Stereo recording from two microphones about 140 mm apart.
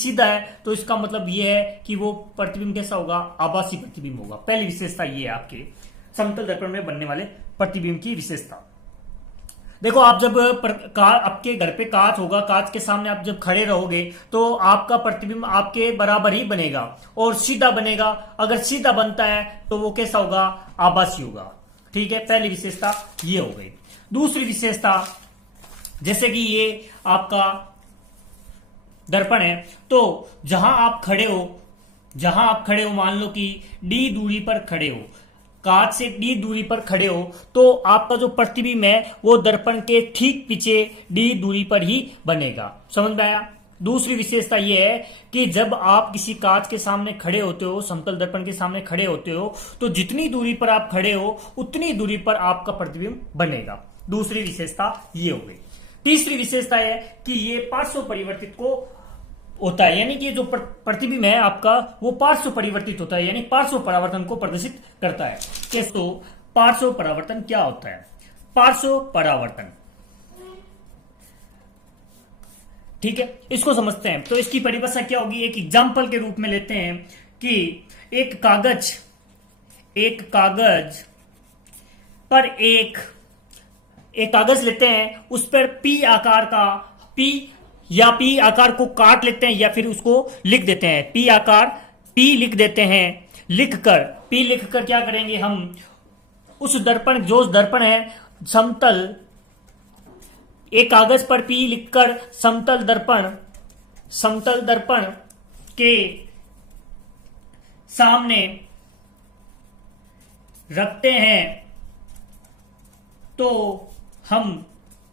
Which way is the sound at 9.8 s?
30° left (ahead or behind).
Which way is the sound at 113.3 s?
90° left.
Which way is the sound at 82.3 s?
90° left.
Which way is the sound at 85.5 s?
70° left (ahead or behind).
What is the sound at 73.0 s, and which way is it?
A woman's voice, 70° left (ahead or behind).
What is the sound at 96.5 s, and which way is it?
Speech, 50° left (ahead or behind).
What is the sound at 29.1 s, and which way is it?
Speech, 40° left (ahead or behind).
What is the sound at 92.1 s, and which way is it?
Speech, 75° left (ahead or behind).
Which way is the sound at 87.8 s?
45° left (ahead or behind).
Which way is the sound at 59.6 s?
50° left (ahead or behind).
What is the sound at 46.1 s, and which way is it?
Speech, 45° left (ahead or behind).